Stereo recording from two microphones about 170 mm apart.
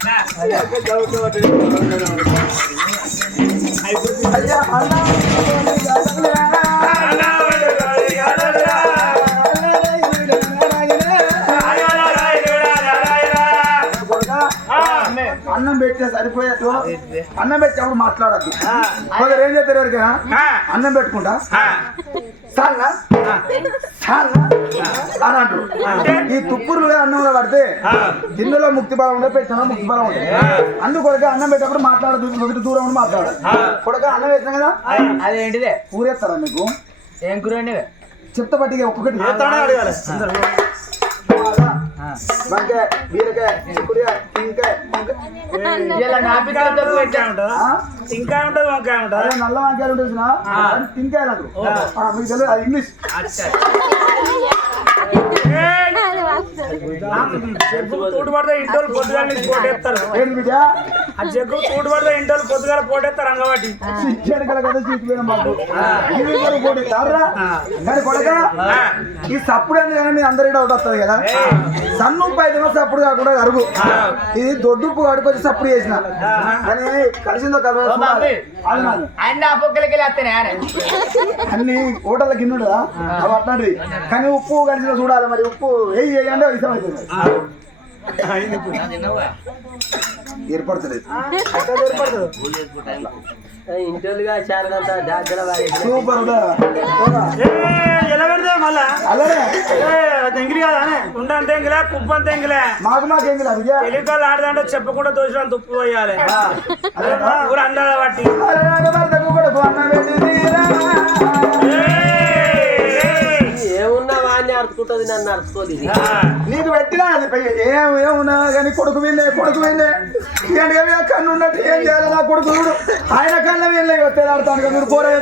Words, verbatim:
అన్నం పెట్టే సరిపోయేది అన్నం పెట్టేప్పుడు మాట్లాడద్దు కొందరు ఏం చేస్తారు ఎవరికైనా అన్నం పెట్టుకుంటా చాలనా చాలనా అని అంటారు. ఈ తుప్పురుగా అన్నంలో పడితే గిన్నెలో ముక్తి బలం ఉంటే పెట్టినా ముక్తి బలం ఉంటుంది. అందుకొరక అన్నం పెట్టేప్పుడు మాట్లాడదు, ఒకటి దూరం ఉండి మాట్లాడాలి. కొడక అన్నం వేసినా కదా అదేంటిదే కూరేస్తారా మీకు? ఏం కూర అండి చెప్తా పట్టిగా ఒక్కొక్కటి వంకాయ, బీరకాయ, చిక్కుడుకాయ, ఇంకా ఇంకా ఉంటుంది వంకాయ ఉంటుంది, నల్ల వంకాయలు ఉంటుంది తింకాయలు అంటారు. మీకు తెలియదు అది ఇంగ్లీష్. తోటు పడితే ఇంటోళ్ళు పొద్దుగాల నుంచి పోటేస్తారు. ఏంటి బిడ్డ ఆ జగ్గు తోటు పడితే ఇంటోళ్ళు పొద్దుగాల పోటేస్తారు అంగబట్టి కానీ కొడక ఈ సప్పుడు అని కానీ మీ అందరి డౌట్ వస్తుంది కదా. సన్నుప్పు అయితే సప్పుడు కాకుండా అరుగు. ఇది దొడ్డుప్పు కడుకొచ్చి సప్పుడు చేసిన కానీ కలిసిందో కదా అన్ని హోటల్ కింద ఉండదా అవి అట్లాంటివి. కానీ ఉప్పు కలిసిన చూడాలి. మరి ఉప్పు ఏ చేయండి ఇష్టం అవుతుంది ఏర్పడుతుంది ఇంటోలుగా సూపర్ మళ్ళా అలానే తెంగిలి కాదానే ఉండంత తెంగిలే కుప్పని తెంగిలే మాకు మాకు ఎలికలు ఆడదంటే చెప్పకుండా దోషాలు తుప్పు పోయాలి ఊరు అండాల బట్టి ఏమున్నా వాడిని అడుచుకుంటుంది నన్ను అడుచుకోదు. నీకు పెట్టినా అది ఏమున్నా కానీ కొడుకు వెళ్ళే కొడుకు వెళ్ళే కన్ను ఉన్నట్టు ఏం చేయాలి నా కొడుకు ఆయన కళ్ళ వెళ్ళే తెలాడుతాను కదా పోరే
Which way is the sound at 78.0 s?
Centre (ahead or behind).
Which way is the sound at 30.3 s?
Centre (ahead or behind).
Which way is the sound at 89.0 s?
60° left (ahead or behind).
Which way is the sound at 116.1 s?
5° left (ahead or behind).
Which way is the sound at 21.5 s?
Centre (ahead or behind).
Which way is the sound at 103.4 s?
20° right (ahead or behind).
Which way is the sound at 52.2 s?
20° right (ahead or behind).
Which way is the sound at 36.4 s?
10° left (ahead or behind).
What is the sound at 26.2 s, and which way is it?
A man's voice, 15° right (ahead or behind).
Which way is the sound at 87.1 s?
Centre (ahead or behind).